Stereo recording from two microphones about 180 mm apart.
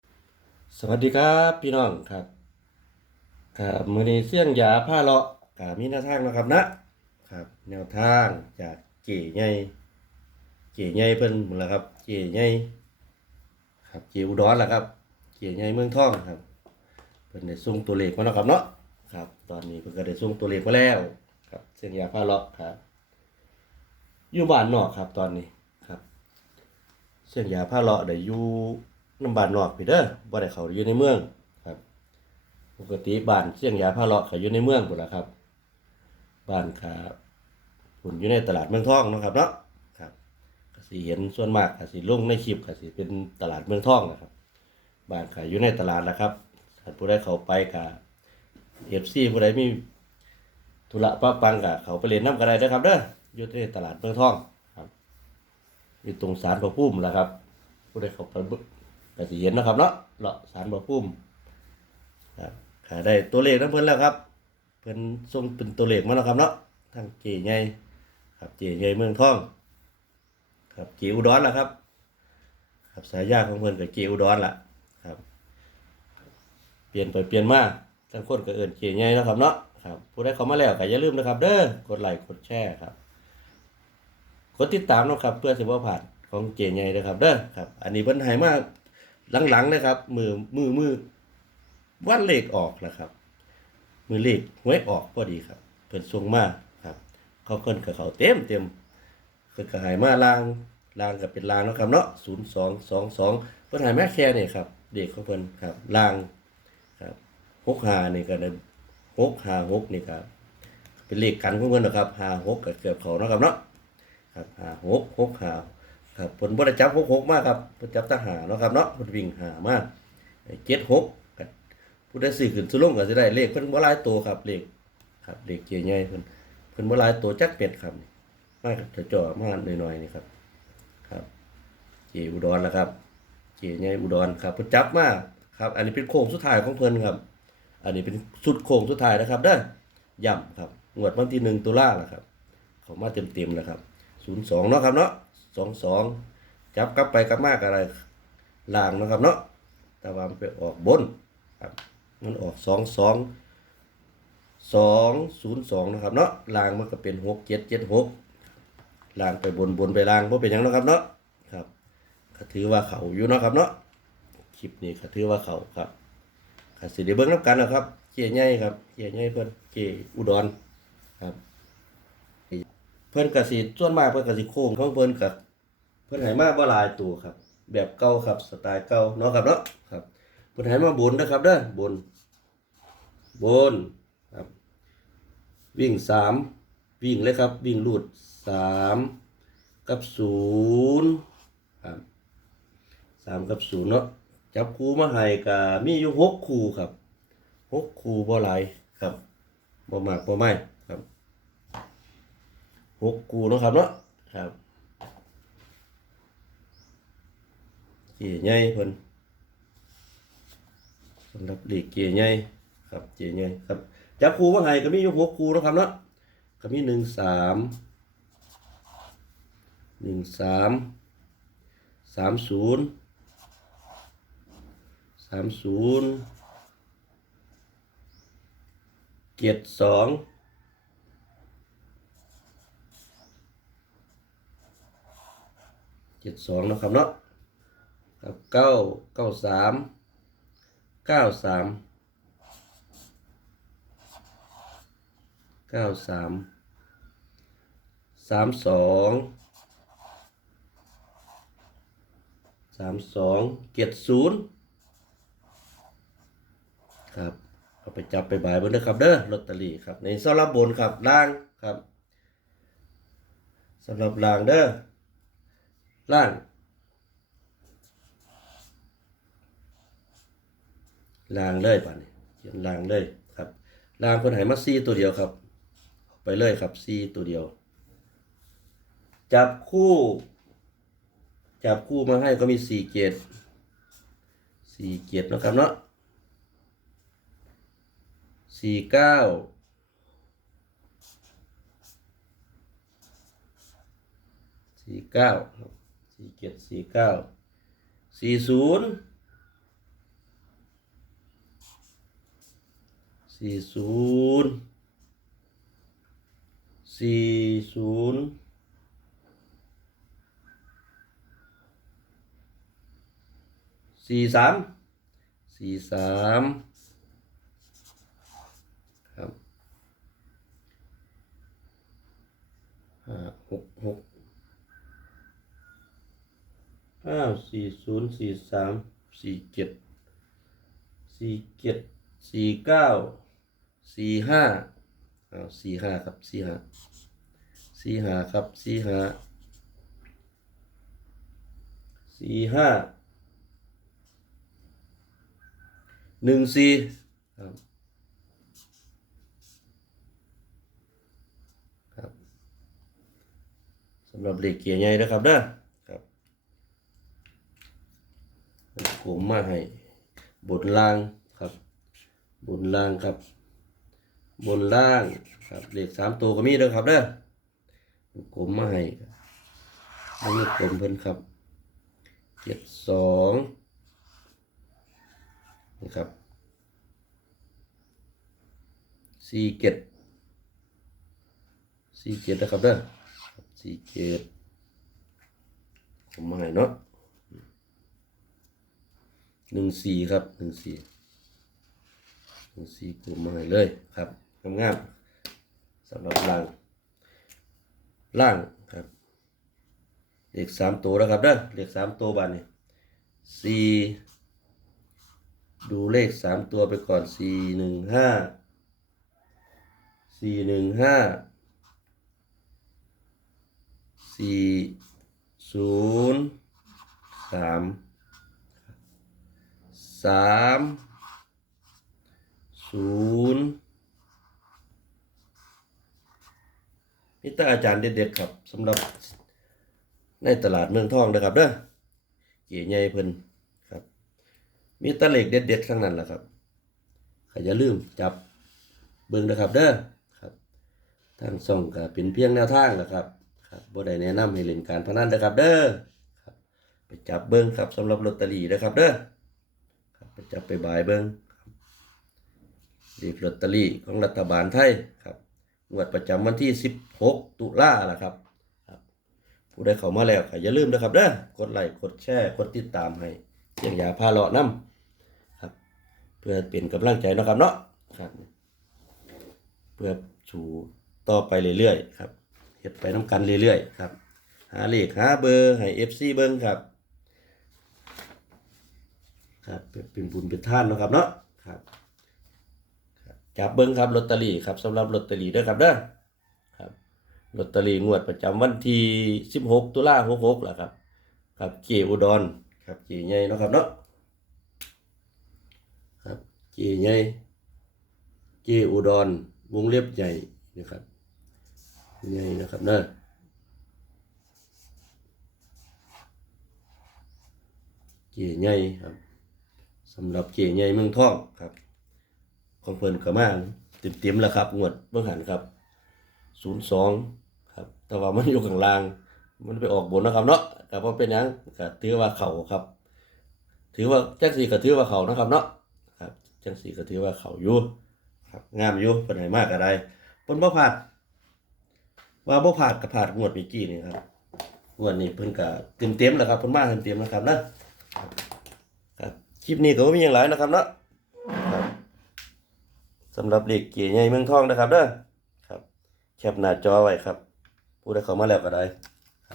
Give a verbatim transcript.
สวัสดีครับพี่น้องครับครับมื้อนี้เสี่ยงยาผ้าเลาะกับมีแนวทางนะครับนะครับแนวทางจากเก๋ใหญ่เก๋ใหญ่เพิ่นหมดแล้วครับเก๋ใหญ่ครับเก๋อุดรล่ะครับเก๋ใหญ่เมืองทองครับเพิ่นได้ส่งตัวเลขมาแล้วครับเนาะครับตอนนี้เพิ่นก็ได้ส่งตัวเลขมาแล้วครับเสี่ยงยาผ้าเลาะครับอยู่บ้านนอกครับตอนนี้ครับเสี่ยงยาผ้าเลาะได้อยู่น้ำบ้านนอกพี่เด้อบ่ได้เข้าอยู่ในเมืองครับปกติบ้านเสี่ยงยาผ้าเลาะเขาอยู่ในเมืองพุ่นล่ะครับบ้านครับพุ่นอยู่ในตลาดเมืองทองเนาะครับเนาะครับก็สิเห็นส่วนมากก็สิลงในคลิปก็สิเป็นตลาดเมืองทองนะครับบ้านขายอยู่ในตลาดล่ะครับถ้าผู้ใดเข้าไปก็ เอฟ ซี ผู้ใดมีธุระปะปังก็เข้าไปเล่นน้ำก็ได้เด้อครับเด้ออยู่ในตลาดเมืองทองครับอยู่ตรงศาลพระภูมิล่ะครับผู้ใดเข้าไปก็สิเห็นนะครับเนาะเลาะศาลพระภูมิครับก็ได้ตัวเลขนำเพิ่นแล้วครับเพิ่นส่งเป็นตัวเลขมาแล้วครับเนาะทางเก๋ใหญ่ครับเก๋ใหญ่เมืองทองครับเก๋อุดรล่ะครับครับสายาของเพิ่นก็เก๋อุดรล่ะครับเปลี่ยนไปเปลี่ยนมาทั้งคนก็เอิ้นเก๋ใหญ่นะครับเนาะครับผู้ใดเข้ามาแล้วก็อย่าลืมนะครับเด้อกดไลค์กดแชร์ครับกดติดตามนะครับเพื่อสิบ่พลาดของเก๋ใหญ่เด้อครับเด้อครับอันนี้เพิ่นให้มาหลังๆนะครับมือมือมือวันเลขออกนะครับมือเลขหวยออกพอดีครับเพิ่นส่งมาครับเขาเพิ่นก็เขาเต็มเต็มเพิ่นก็ให้มาลางลางก็เป็นลางเนาะครับเนาะศูนย์ สอง สอง สองเพิ่นให้มาแค่นี้ครับเด็กของเพิ่นครับลางครับหก ห้านี่ก็ได้หก ห้า หกนี่ครับเป็นเลขกันของเพิ่นนะครับห้า หกก็เกือบเข้าเนาะครับเนาะครับห้า หก หก ห้าครับผลบ่ได้จับหก หกมาครับเพิ่นจับตาหาเนาะครับเนาะเพิ่นวิ่งหามาเจ็ด หกก็ผู้ใดซื้อขึ้นซื้อลงก็สิได้เลขเพิ่นบ่หลายตัวครับเลขครับเลขเก๋ใหญ่เพิ่นเพิ่นบ่หลายตัวจักเป็ดครับมาจ่อๆมาหน่อยๆนี่ครับครับเก๋อุดรล่ะครับเก๋ใหญ่อุดรครับเพิ่นจับมาครับอันนี้เป็นโค้งสุดท้ายของเพิ่นครับอันนี้เป็นสุดโค้งสุดท้ายนะครับเด้อย่ำครับงวดวันที่หนึ่งตุลาล่ะครับเข้ามาเต็มๆแล้วครับศูนย์ สองเนาะครับเนาะสอง สองจับกลับไปกลับมาอะไรล่างนะครับเนาะแต่ว่ามันไปออกบนครับมันออกสอง สอง สอง ศูนย์ สองนะครับเนาะล่างมันก็เป็นหก เจ็ด เจ็ด หกล่างไปบนบนไปล่างบ่เป็นหยังเนาะครับเนาะครับก็ถือว่าเขาอยู่เนาะครับเนาะคลิปนี้ก็ถือว่าเขาครับก็สิได้เบิ่งนำกันนะครับเก๋ใหญ่ครับเก๋ใหญ่เพิ่นเก๋อุดรครับเพิ่นก็สิส่วนมากเพิ่นก็สิโค้งของเพิ่นก็เพิ่นให้มาบ่หลายตัวครับแบบเก่าครับสไตล์เก่าเนาะครับเนาะครับเพิ่นให้มาบนนะครับเด้อบนบนครับวิ่งสามวิ่งเลยครับวิ่งรูดสามกับศูนย์ครับสามกับศูนย์เนาะจับคู่มาให้ก็มีอยู่หกคู่ครับหกคู่บ่หลายครับบ่มากบ่ไม่ครับหกคู่เนาะครับเนาะครับเก๋ใหญ่เพิ่นสำหรับเลขเก๋ใหญ่ครับเก๋ใหญ่ครับจับคู่มาให้ก็มีอยู่หกคู่เนาะครับเนาะก็มีหนึ่ง สาม หนึ่ง สาม สาม ศูนย์ สาม ศูนย์ เจ็ด สองเจ็ด สองนะครับเนาะครับเก้า เก้า สาม เก้า สาม เก้า สาม สาม สอง สาม สอง เจ็ด ศูนย์ครับเอาไปจับไปบายเบิ่งเด้อครับเด้อลอตเตอรี่ครับในสำหรับบนครับล่างครับสำหรับล่างเด้อล่างล่างเลยป่ะนี่เขียนล่างเลยครับล่างเพิ่นให้มาสี่ตัวเดียวครับไปเลยครับสี่ตัวเดียวจับคู่จับคู่มาให้ก็มีสี่เจ็ดสี่เจ็ดนะครับเนาะสี่เก้า สี่เก้าสี่เจ็ดสี่เก้าสี่ศูนย์สี่ศูนย์สี่ศูนย์สี่สามสี่สามครับห้าหกหกอ้าวสี่ศูนย์สี่สามสี่เจ็ดสี่เจ็ดสี่เก้าสี่ห้าอ้าวสี่ห้าครับสี่ห้าสี่ห้าครับสี่ห้าสี่ห้าหนึ่งสี่ครับครับสำหรับเลขเกียร์ใหญ่นะครับนะครับกลมมาให้บนล่างครับบนล่างครับบนล่างครับเลขสามตัวก็มีด้วยครับเด้อกลมมาให้อันนี้กลมเพิ่นครับเจ็ดสองนะครับสี่เจ็ดสี่เจ็ดนะครับเด้อสี่เจ็ดผมมาให้เนาะหนึ่งสี่ครับหนึ่งสี่หนึ่งสี่ผมมาให้เลยครับงามๆสำหรับล่างล่างครับเลขสามตัวนะครับเด้อเลขสามตัวบ้านนี้สี่ดูเลขสามตัวไปก่อนสี่หนึ่งห้าสี่หนึ่งห้าสี่ศูนย์สามสามศูนย์นี่ตาอาจารย์เด็ดๆครับสำหรับในตลาดเมืองทองนะครับเด้อเก๋ใหญ่เพิ่นครับมีตะเล็กเด็ดๆทั้งนั้นแหละครับอย่าลืมจับเบิ่งนะครับเด้อครับทางช่องก็เป็นเพียงแนวทางแหละครับครับบ่ได้แนะนำให้เล่นการพนันนะครับเด้อครับไปจับเบิ่งครับสำหรับลอตเตอรี่นะครับเด้อครับไปจับไปบายเบิ่งเลขลอตเตอรี่ของรัฐบาลไทยครับงวดประจำวันที่สิบหกตุลาล่ะครับผู้ใดเข้ามาแล้วก็อย่าลืมนะครับเด้อกดไลค์กดแชร์กดติดตามให้เสียงยาพาเลาะนำครับเพื่อเป็นกำลังใจนะครับเนาะครับเพื่อสู่ต่อไปเรื่อยๆครับเฮ็ดไปนำกันเรื่อยๆครับหาเลขหาเบอร์ให้ เอฟ ซี เบิ่งครับครับเป็นบุญเป็นทานนะครับเนาะครับจับเบิ่งครับลอตเตอรี่ครับสำหรับลอตเตอรี่เด้อครับเด้อครับลอตเตอรี่งวดประจำวันที่สิบหกตุลาหกหกล่ะครับครับเจอุดรครับเจใหญ่เนาะครับเนาะครับเจใหญ่เจอุดรวงเล็บใหญ่นะครับใหญ่นะครับเนาะเจใหญ่ครับสำหรับเจใหญ่เมืองทองครับของเพิ่นก็มาเต็มๆแล้วครับงวดเบิ่งหันครับศูนย์สองครับแต่ว่ามันอยู่ข้างล่างมันไปออกบนนะครับเนาะก็บ่เป็นหยังก็ถือว่าเข้าครับถือว่าจังซี่ก็ถือว่าเข้านะครับเนาะครับจังซี่ก็ถือว่าเข้าอยู่ครับงามอยู่เพิ่นให้มากก็ได้เพิ่นบ่พลาดว่าบ่พลาดก็พลาดงวดเมื่อกี้นี่ครับงวดนี้เพิ่นก็เต็มๆแล้วครับเพิ่นมาเต็มๆนะครับนะครับคลิปนี้ก็บ่มีหยังหลายนะครับเนาะสำหรับเลขเกียร์ใหญ่เมืองทองนะครับเด้อครับแคปหน้าจอไว้ครับผู้ใดเข้ามาแล้วก็ได้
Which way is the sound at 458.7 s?
35° left (ahead or behind).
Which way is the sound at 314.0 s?
75° left (ahead or behind).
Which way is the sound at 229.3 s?
75° left (ahead or behind).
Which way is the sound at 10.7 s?
50° left (ahead or behind).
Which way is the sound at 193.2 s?
70° left (ahead or behind).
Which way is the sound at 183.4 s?
75° left (ahead or behind).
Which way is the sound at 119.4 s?
50° left (ahead or behind).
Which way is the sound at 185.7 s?
75° left (ahead or behind).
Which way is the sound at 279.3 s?
70° left (ahead or behind).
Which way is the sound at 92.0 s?
45° left (ahead or behind).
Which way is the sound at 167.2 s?
45° left (ahead or behind).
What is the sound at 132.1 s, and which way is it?
A man's voice, 55° left (ahead or behind).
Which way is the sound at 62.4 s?
45° left (ahead or behind).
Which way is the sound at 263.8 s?
50° left (ahead or behind).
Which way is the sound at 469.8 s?
35° left (ahead or behind).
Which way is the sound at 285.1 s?
75° left (ahead or behind).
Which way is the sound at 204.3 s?
40° left (ahead or behind).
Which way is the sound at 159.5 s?
50° left (ahead or behind).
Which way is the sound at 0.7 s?
30° left (ahead or behind).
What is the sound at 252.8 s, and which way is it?
Speech, 70° left (ahead or behind).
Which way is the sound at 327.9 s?
65° left (ahead or behind).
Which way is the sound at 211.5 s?
60° left (ahead or behind).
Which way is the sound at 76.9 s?
35° left (ahead or behind).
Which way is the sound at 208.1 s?
50° left (ahead or behind).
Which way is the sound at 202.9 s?
40° left (ahead or behind).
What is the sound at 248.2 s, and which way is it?
Speech, 75° left (ahead or behind).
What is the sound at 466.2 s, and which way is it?
Speech, 30° left (ahead or behind).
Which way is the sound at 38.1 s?
35° left (ahead or behind).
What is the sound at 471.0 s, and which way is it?
Speech, 35° left (ahead or behind).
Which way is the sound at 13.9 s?
65° left (ahead or behind).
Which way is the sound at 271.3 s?
75° left (ahead or behind).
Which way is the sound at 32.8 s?
30° left (ahead or behind).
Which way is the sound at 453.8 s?
60° left (ahead or behind).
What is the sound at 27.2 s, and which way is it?
Speech, 25° left (ahead or behind).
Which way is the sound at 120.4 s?
55° left (ahead or behind).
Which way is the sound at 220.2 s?
75° left (ahead or behind).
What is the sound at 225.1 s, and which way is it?
Speech, 75° left (ahead or behind).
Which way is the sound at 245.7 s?
80° left.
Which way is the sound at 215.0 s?
75° left (ahead or behind).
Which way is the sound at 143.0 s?
45° left (ahead or behind).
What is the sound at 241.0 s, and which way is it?
Speech, 75° left (ahead or behind).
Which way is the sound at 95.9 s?
45° left (ahead or behind).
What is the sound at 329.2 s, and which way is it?
Speech, 75° left (ahead or behind).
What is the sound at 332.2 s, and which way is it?
Speech, 75° left (ahead or behind).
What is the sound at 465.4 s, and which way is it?
Music, 30° left (ahead or behind).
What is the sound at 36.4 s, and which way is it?
Speech, 35° left (ahead or behind).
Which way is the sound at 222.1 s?
75° left (ahead or behind).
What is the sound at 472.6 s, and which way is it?
A man's voice, 70° left (ahead or behind).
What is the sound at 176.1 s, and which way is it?
Speech, 65° left (ahead or behind).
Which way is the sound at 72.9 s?
50° left (ahead or behind).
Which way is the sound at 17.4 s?
60° left (ahead or behind).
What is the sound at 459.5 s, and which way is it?
A man's voice, 45° left (ahead or behind).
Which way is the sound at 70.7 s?
50° left (ahead or behind).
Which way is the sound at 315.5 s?
75° left (ahead or behind).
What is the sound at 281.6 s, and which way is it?
Speech, 70° left (ahead or behind).